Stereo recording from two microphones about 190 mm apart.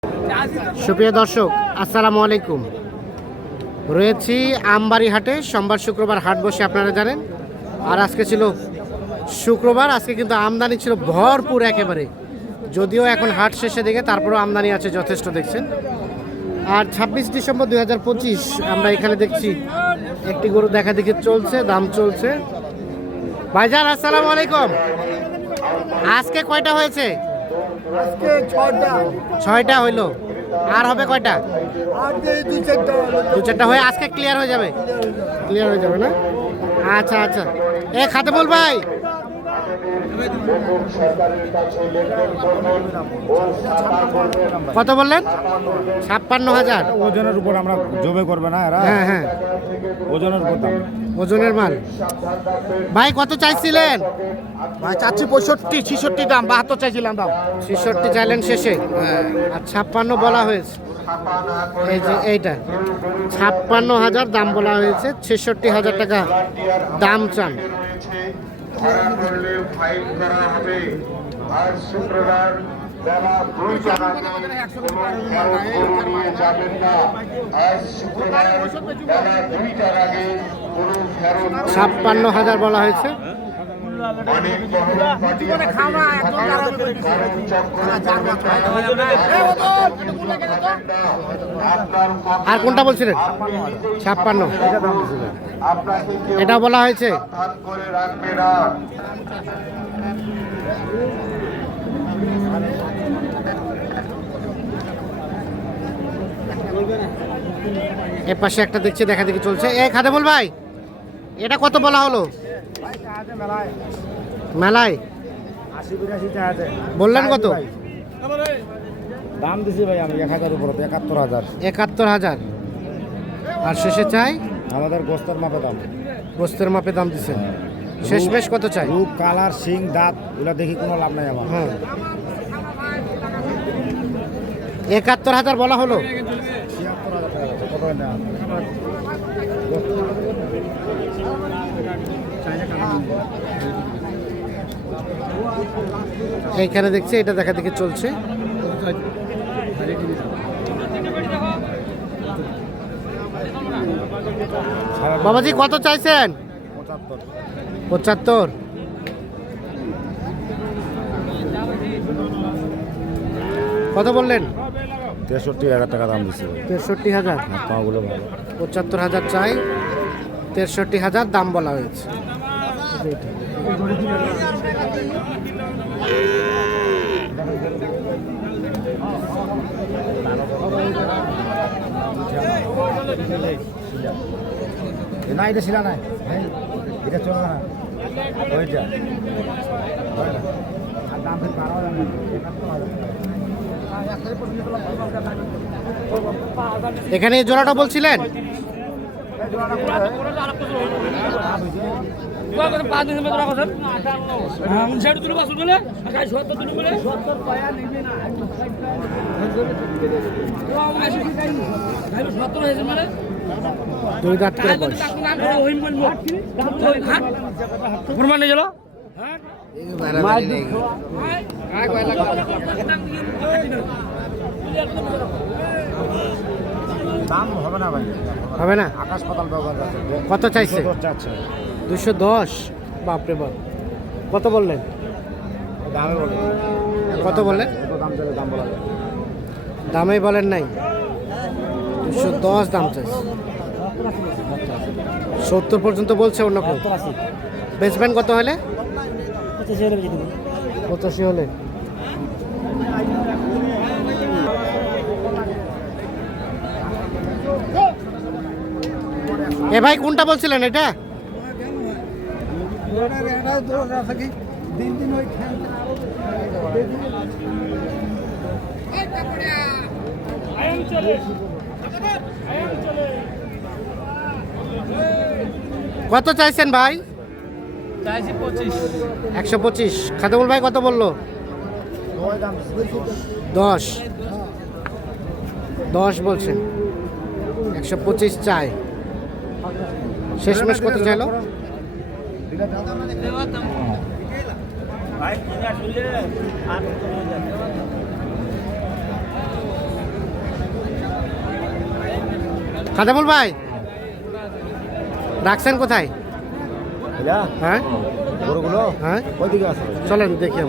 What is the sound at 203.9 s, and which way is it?
A man's voice, 55° left (ahead or behind).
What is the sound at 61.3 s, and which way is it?
Speech, 15° right (ahead or behind).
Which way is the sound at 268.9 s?
50° left (ahead or behind).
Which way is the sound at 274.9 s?
50° left (ahead or behind).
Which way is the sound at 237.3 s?
Centre (ahead or behind).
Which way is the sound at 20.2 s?
5° left (ahead or behind).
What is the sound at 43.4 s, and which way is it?
Speech, 25° right (ahead or behind).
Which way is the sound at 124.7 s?
45° left (ahead or behind).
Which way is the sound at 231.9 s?
Centre (ahead or behind).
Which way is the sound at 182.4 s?
50° left (ahead or behind).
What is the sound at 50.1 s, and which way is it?
Speech, 30° right (ahead or behind).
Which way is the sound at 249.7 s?
40° left (ahead or behind).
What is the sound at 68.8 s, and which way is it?
Speech, 55° right (ahead or behind).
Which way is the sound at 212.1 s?
50° left (ahead or behind).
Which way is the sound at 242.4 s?
Centre (ahead or behind).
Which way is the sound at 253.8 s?
60° left (ahead or behind).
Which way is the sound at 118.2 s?
65° right (ahead or behind).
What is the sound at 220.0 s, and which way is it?
Speech, 30° right (ahead or behind).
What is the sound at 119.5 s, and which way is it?
Speech, 35° left (ahead or behind).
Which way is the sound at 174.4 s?
60° right (ahead or behind).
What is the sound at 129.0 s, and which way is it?
Speech, 45° left (ahead or behind).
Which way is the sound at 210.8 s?
50° left (ahead or behind).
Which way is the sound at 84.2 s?
40° left (ahead or behind).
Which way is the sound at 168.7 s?
Centre (ahead or behind).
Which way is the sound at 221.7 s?
45° left (ahead or behind).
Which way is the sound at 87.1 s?
50° left (ahead or behind).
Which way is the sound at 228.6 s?
5° right (ahead or behind).